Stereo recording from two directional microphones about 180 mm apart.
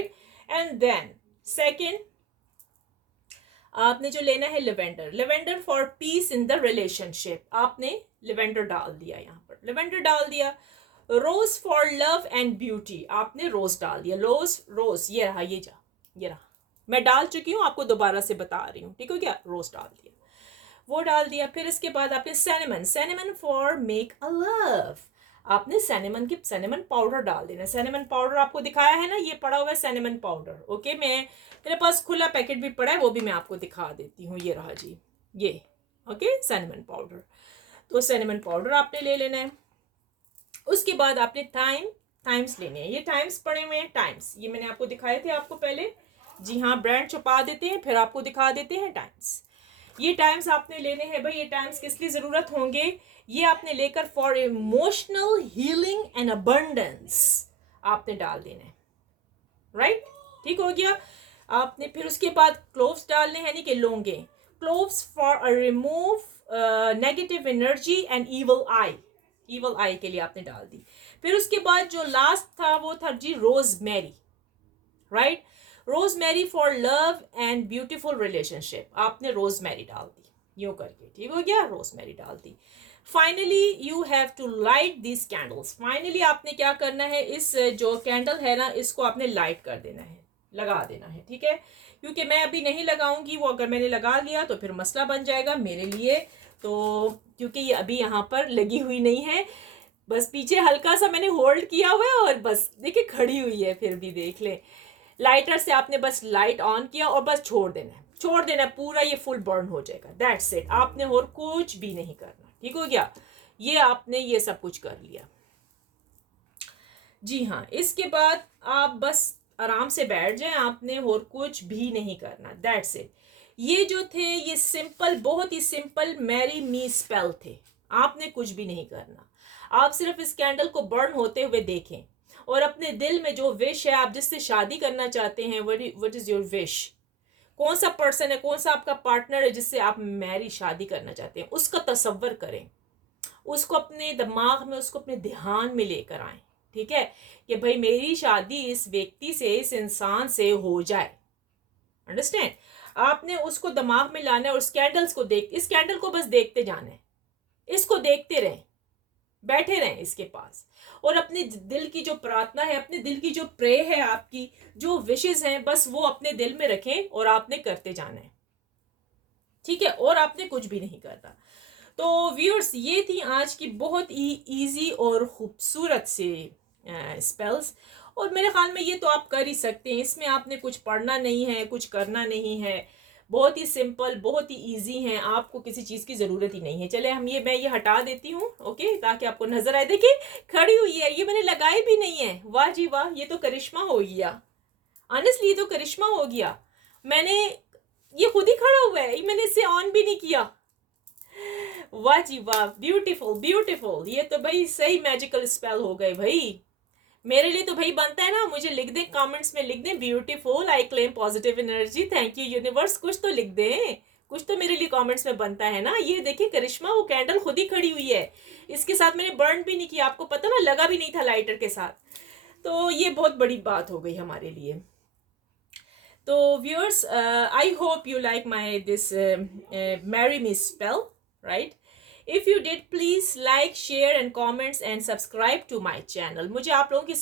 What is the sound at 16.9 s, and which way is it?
Speech, 35° right (ahead or behind).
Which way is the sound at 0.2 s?
35° right (ahead or behind).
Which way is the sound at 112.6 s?
35° right (ahead or behind).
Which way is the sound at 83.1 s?
35° right (ahead or behind).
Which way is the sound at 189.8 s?
35° right (ahead or behind).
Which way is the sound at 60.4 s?
35° right (ahead or behind).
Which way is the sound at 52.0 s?
40° right (ahead or behind).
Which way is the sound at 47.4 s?
35° right (ahead or behind).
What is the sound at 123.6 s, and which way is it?
Speech, 35° right (ahead or behind).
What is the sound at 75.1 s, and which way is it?
A woman's voice, 35° right (ahead or behind).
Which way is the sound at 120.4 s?
40° right (ahead or behind).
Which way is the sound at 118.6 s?
30° right (ahead or behind).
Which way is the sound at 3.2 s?
35° right (ahead or behind).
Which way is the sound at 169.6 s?
30° right (ahead or behind).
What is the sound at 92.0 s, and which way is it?
A woman's voice, 30° right (ahead or behind).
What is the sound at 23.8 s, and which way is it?
Speech, 35° right (ahead or behind).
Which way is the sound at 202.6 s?
35° right (ahead or behind).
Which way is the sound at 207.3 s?
35° right (ahead or behind).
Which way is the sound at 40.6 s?
35° right (ahead or behind).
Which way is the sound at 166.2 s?
40° right (ahead or behind).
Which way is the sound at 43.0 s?
40° right (ahead or behind).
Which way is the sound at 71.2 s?
30° right (ahead or behind).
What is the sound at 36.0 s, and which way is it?
A woman's voice, 35° right (ahead or behind).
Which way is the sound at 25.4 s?
40° right (ahead or behind).